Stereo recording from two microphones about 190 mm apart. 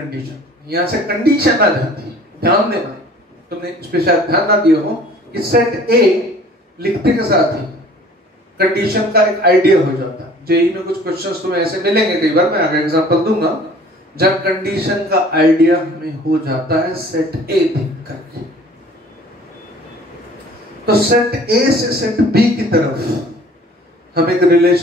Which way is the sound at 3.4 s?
55° right (ahead or behind).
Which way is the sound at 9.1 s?
55° right (ahead or behind).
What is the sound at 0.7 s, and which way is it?
A man's voice, 55° right (ahead or behind).